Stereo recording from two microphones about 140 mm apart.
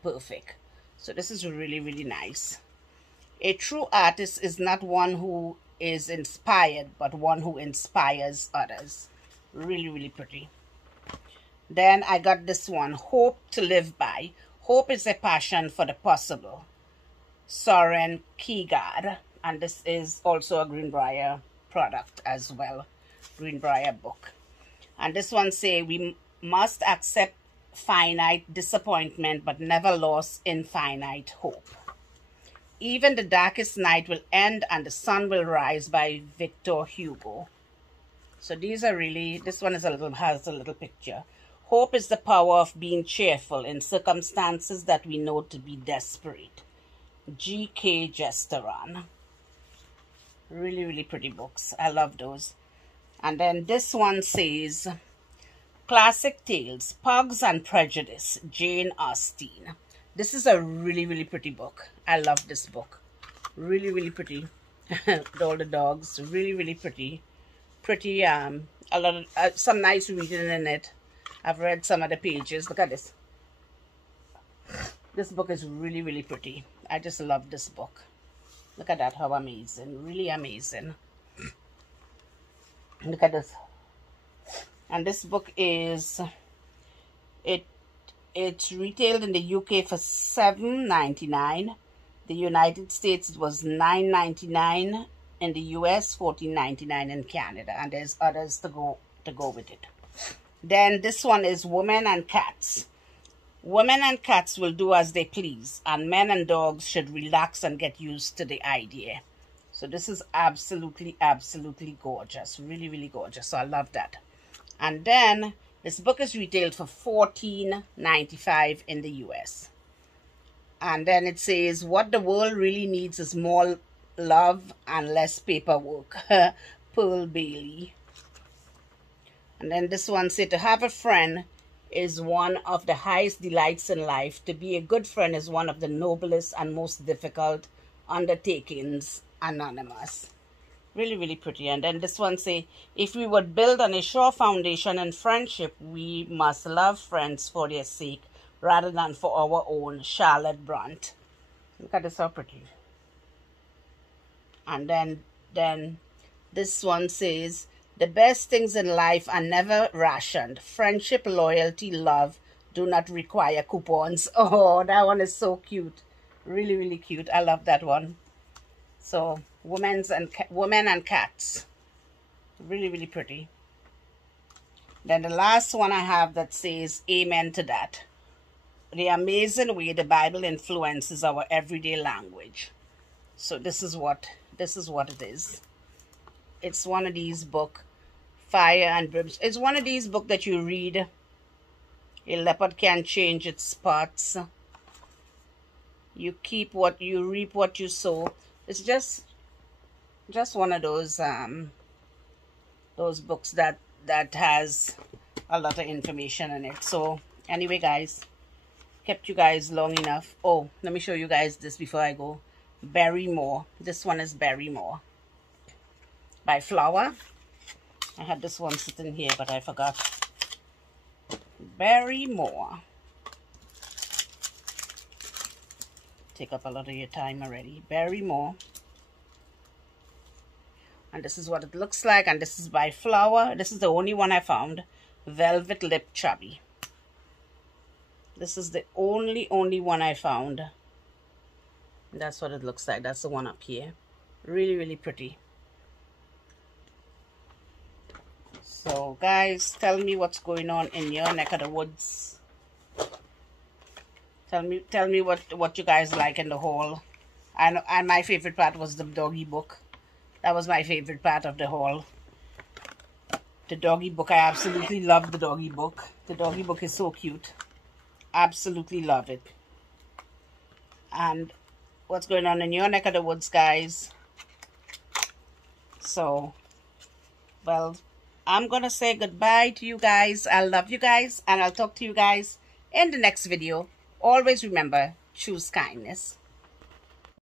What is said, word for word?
perfect. So this is really, really nice. A true artist is not one who is inspired, but one who inspires others. Really, really pretty. Then I got this one, Hope to Live By. Hope is a passion for the possible. Soren Kierkegaard. And this is also a Greenbrier product as well. Greenbrier book. And this one say, we must accept finite disappointment, but never lose infinite hope. Even the darkest night will end and the sun will rise, by Victor Hugo. So these are really, this one is a little, has a little picture. Hope is the power of being cheerful in circumstances that we know to be desperate. G K Chesterton. Really, really pretty books. I love those. And then this one says, Classic Tales, Pugs and Prejudice, Jane Austen. This is a really, really pretty book. I love this book. Really, really pretty. With all the dogs. Really, really pretty. Pretty, um, a lot of, uh, some nice reading in it. I've read some of the pages. Look at this. This book is really, really pretty. I just love this book. Look at that, how amazing. Really amazing. Look at this. And this book is, it it's retailed in the U K for seven ninety-nine. The United States it was nine ninety-nine. In the U S, fourteen ninety-nine in Canada. And there's others to go to go with it. Then this one is Women and Cats. Women and cats will do as they please, and men and dogs should relax and get used to the idea. So this is absolutely, absolutely gorgeous. Really, really gorgeous. So I love that. And then this book is retailed for fourteen ninety-five in the U S. And then it says, what the world really needs is more love and less paperwork. Pearl Bailey. And then this one said, to have a friend is one of the highest delights in life. To be a good friend is one of the noblest and most difficult undertakings. Anonymous. Really, really pretty. And then this one say, if we would build on a sure foundation in friendship, we must love friends for their sake rather than for our own. Charlotte Brunt. Look at this, how pretty. And then, then this one says, the best things in life are never rationed. Friendship, loyalty, love do not require coupons. Oh, that one is so cute. Really, really cute. I love that one. So, women's and women and cats. Really, really pretty. Then the last one I have that says, amen to that. The amazing way the Bible influences our everyday language. So this is what, this is what it is. It's one of these books. Fire and Brimstone. It's one of these books that you read. A leopard can change its spots. You keep what you reap, what you sow. It's just, just one of those, um, those books that that has a lot of information in it. So anyway, guys, kept you guys long enough. Oh, let me show you guys this before I go. Barrymore. This one is Barrymore by Flower. I had this one sitting here, but I forgot. Barrymore. Take up a lot of your time already. Barrymore. And this is what it looks like. And this is by Flower. This is the only one I found. Velvet Lip Chubby. This is the only, only one I found. That's what it looks like. That's the one up here. Really, really pretty. So, guys, tell me what's going on in your neck of the woods. Tell me, tell me what what you guys like in the haul. And and my favorite part was the doggy book. That was my favorite part of the haul. The doggy book. I absolutely love the doggy book. The doggy book is so cute. Absolutely love it. And what's going on in your neck of the woods, guys? So, well, I'm going to say goodbye to you guys. I love you guys, and I'll talk to you guys in the next video. Always remember, choose kindness.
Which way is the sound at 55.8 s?
10° left (ahead or behind).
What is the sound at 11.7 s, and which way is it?
A woman's voice, centre (ahead or behind).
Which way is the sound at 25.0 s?
5° left (ahead or behind).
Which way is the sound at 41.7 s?
5° left (ahead or behind).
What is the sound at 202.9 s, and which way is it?
Speech, 10° right (ahead or behind).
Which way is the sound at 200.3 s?
5° right (ahead or behind).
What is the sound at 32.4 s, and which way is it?
Speech, 5° left (ahead or behind).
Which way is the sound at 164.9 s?
Centre (ahead or behind).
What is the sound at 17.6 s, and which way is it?
A woman's voice, centre (ahead or behind).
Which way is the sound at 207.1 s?
5° right (ahead or behind).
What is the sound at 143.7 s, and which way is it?
Speech, centre (ahead or behind).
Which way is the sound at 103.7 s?
Centre (ahead or behind).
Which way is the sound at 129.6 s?
Centre (ahead or behind).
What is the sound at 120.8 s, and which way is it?
Speech, 5° left (ahead or behind).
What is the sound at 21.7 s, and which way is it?
Speech, centre (ahead or behind).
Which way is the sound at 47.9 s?
15° left (ahead or behind).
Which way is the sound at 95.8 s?
5° right (ahead or behind).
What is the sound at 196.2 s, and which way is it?
Speech, 5° right (ahead or behind).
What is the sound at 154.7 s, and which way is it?
Speech, 5° right (ahead or behind).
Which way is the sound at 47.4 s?
5° left (ahead or behind).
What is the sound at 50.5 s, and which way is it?
Speech, 20° left (ahead or behind).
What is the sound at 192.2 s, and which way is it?
Speech, 5° right (ahead or behind).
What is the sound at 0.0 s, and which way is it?
A woman's voice, centre (ahead or behind).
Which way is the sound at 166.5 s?
15° left (ahead or behind).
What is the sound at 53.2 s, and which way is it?
A woman's voice, 5° right (ahead or behind).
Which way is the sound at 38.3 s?
Centre (ahead or behind).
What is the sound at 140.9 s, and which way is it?
Speech, centre (ahead or behind).